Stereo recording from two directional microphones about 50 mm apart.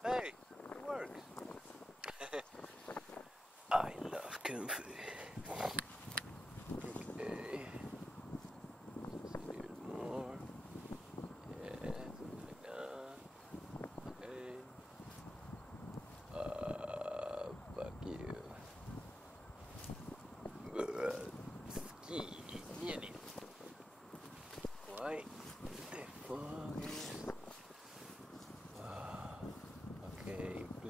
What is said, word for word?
Hey, it works. I love Kung Fu. Okay. Just a little bit more. Yeah, something like that. Okay. Uh, fuck you. Ski, nearly. Why the fuck is... Okay, please.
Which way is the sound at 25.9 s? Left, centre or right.
Right.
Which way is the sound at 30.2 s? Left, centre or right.
Right.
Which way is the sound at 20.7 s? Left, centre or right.
Centre.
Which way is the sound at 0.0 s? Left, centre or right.
Centre.